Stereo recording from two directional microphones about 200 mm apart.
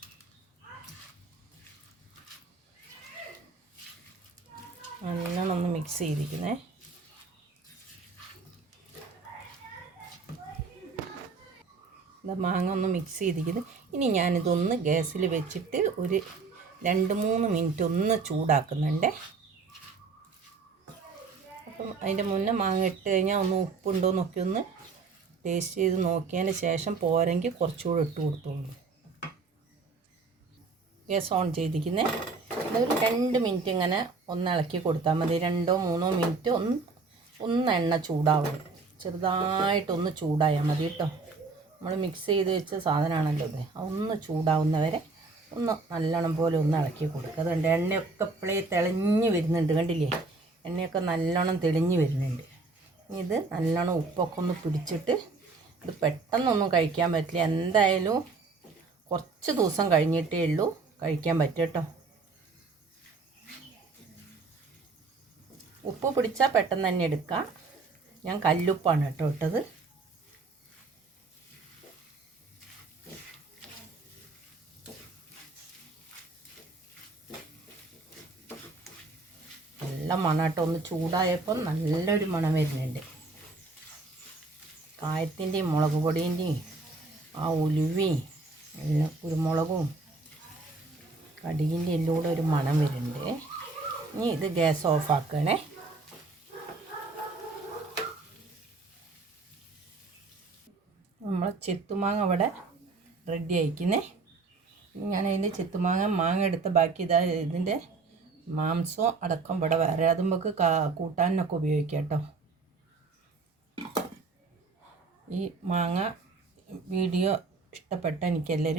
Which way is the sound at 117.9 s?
35° right (ahead or behind).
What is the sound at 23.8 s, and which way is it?
Speech, 35° right (ahead or behind).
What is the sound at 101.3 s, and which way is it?
Speech, 35° right (ahead or behind).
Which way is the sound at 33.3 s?
20° right (ahead or behind).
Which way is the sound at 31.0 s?
30° right (ahead or behind).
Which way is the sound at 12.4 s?
40° right (ahead or behind).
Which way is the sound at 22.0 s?
35° right (ahead or behind).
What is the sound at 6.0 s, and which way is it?
Speech, 35° right (ahead or behind).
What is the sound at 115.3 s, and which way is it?
Speech, 35° right (ahead or behind).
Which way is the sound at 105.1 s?
40° right (ahead or behind).